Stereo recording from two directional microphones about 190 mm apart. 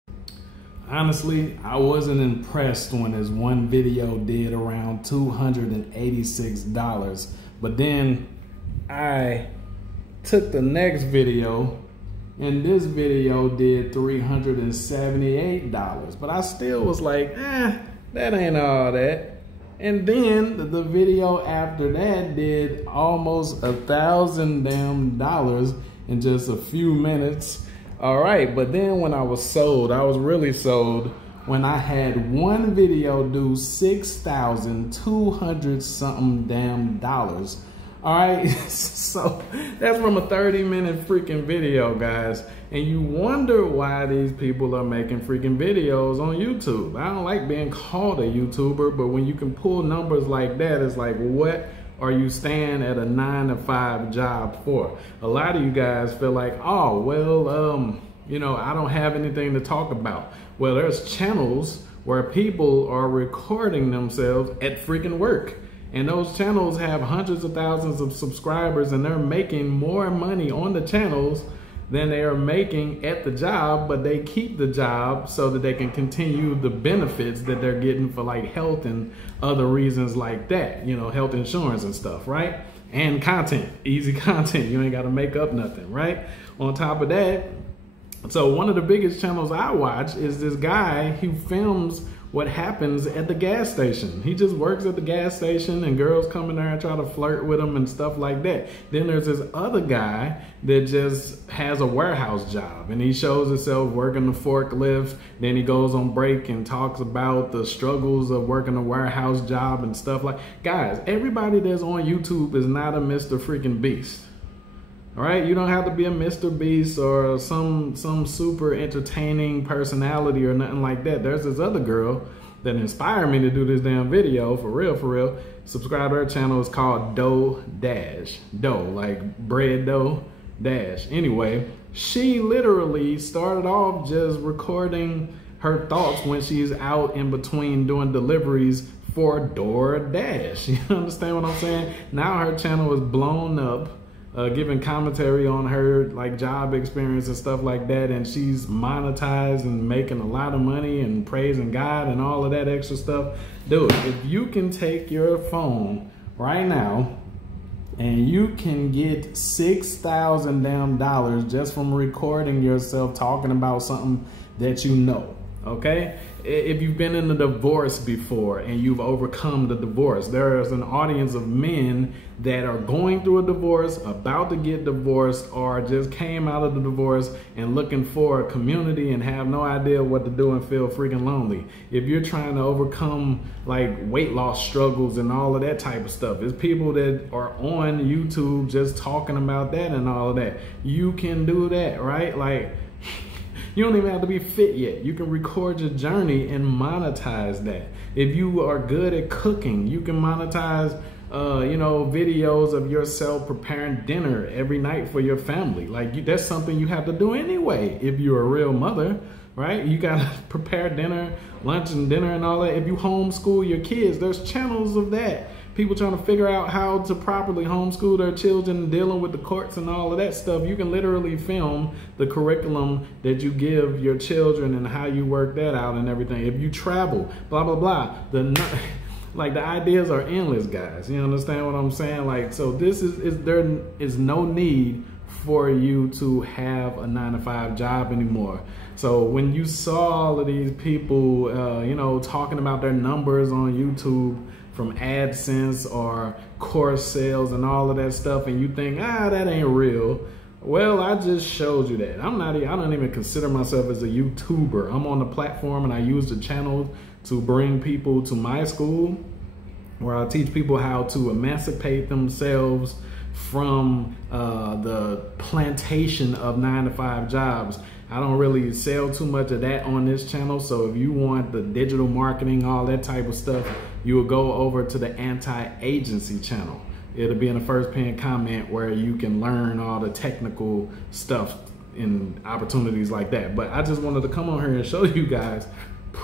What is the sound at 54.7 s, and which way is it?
Speech, 5° right (ahead or behind).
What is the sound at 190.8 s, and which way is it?
Speech, 10° left (ahead or behind).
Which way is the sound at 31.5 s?
20° left (ahead or behind).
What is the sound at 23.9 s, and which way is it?
Speech, 20° left (ahead or behind).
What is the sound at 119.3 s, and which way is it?
Speech, 5° left (ahead or behind).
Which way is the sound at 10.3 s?
10° right (ahead or behind).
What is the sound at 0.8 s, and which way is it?
Speech, 10° left (ahead or behind).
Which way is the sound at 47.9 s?
10° left (ahead or behind).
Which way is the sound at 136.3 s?
10° left (ahead or behind).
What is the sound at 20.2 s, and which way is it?
Speech, 15° left (ahead or behind).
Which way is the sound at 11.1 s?
15° left (ahead or behind).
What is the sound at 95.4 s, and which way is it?
Speech, 5° left (ahead or behind).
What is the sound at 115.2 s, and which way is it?
Speech, 5° left (ahead or behind).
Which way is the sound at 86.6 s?
Centre (ahead or behind).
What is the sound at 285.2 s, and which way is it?
Speech, 5° left (ahead or behind).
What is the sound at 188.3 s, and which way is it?
Speech, 5° left (ahead or behind).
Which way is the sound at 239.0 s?
5° left (ahead or behind).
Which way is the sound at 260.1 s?
5° left (ahead or behind).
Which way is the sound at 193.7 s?
10° left (ahead or behind).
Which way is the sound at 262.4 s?
5° left (ahead or behind).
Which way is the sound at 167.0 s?
10° left (ahead or behind).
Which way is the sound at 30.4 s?
10° right (ahead or behind).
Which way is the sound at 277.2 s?
5° left (ahead or behind).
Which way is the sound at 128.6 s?
5° left (ahead or behind).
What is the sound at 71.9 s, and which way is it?
Speech, 5° left (ahead or behind).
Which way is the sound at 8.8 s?
10° right (ahead or behind).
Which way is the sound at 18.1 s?
5° right (ahead or behind).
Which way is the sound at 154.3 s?
10° left (ahead or behind).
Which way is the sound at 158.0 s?
25° left (ahead or behind).